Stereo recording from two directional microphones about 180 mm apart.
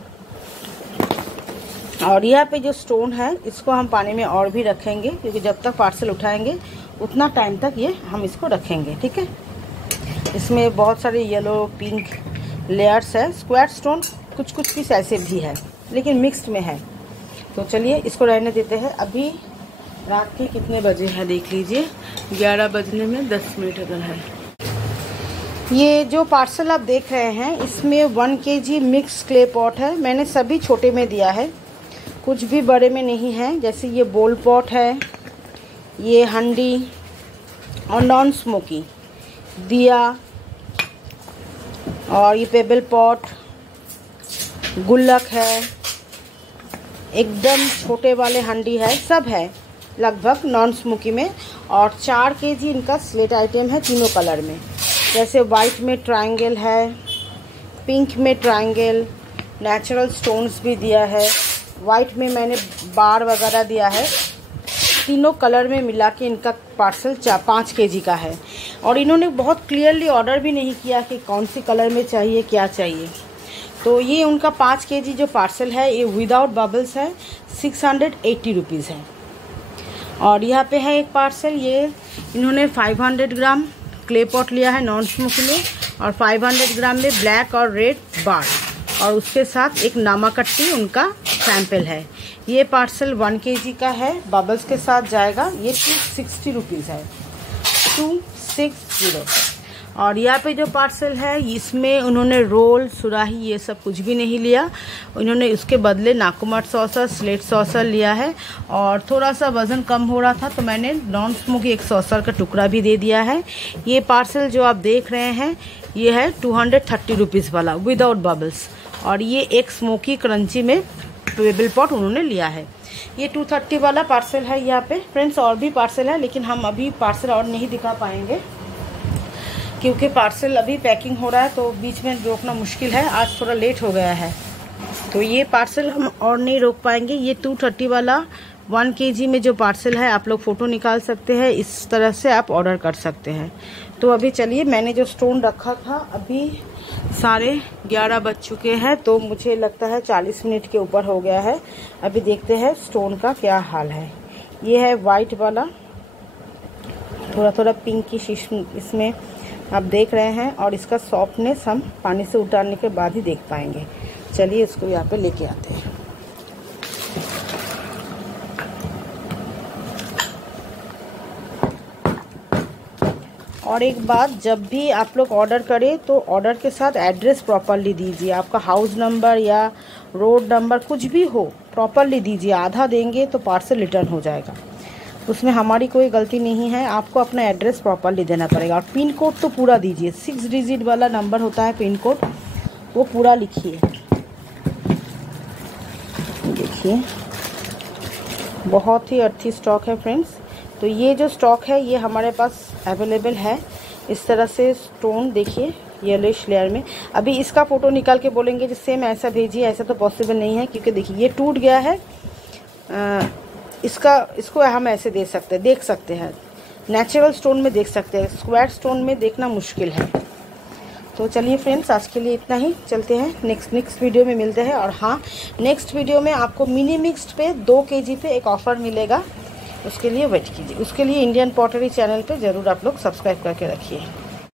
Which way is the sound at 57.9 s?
5° left (ahead or behind).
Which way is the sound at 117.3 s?
Centre (ahead or behind).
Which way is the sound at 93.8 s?
5° left (ahead or behind).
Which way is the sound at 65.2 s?
10° left (ahead or behind).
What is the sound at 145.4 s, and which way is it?
A woman's voice, 15° left (ahead or behind).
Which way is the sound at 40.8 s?
Centre (ahead or behind).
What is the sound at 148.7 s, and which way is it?
A woman's voice, 15° left (ahead or behind).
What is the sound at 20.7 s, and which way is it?
Speech, 20° left (ahead or behind).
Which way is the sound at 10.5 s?
Centre (ahead or behind).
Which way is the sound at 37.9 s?
Centre (ahead or behind).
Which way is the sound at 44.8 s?
5° left (ahead or behind).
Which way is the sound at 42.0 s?
Centre (ahead or behind).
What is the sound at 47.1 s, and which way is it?
A woman's voice, centre (ahead or behind).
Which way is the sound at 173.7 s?
Centre (ahead or behind).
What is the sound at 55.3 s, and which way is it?
A woman's voice, centre (ahead or behind).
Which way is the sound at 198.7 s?
5° right (ahead or behind).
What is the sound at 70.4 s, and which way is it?
A woman's voice, 10° left (ahead or behind).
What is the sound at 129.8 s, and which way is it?
A woman's voice, centre (ahead or behind).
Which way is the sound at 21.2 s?
Centre (ahead or behind).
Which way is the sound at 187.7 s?
Centre (ahead or behind).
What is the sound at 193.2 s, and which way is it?
Speech, 30° right (ahead or behind).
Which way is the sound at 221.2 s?
5° right (ahead or behind).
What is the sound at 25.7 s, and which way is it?
A woman's voice, centre (ahead or behind).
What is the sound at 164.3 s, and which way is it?
Speech, 5° left (ahead or behind).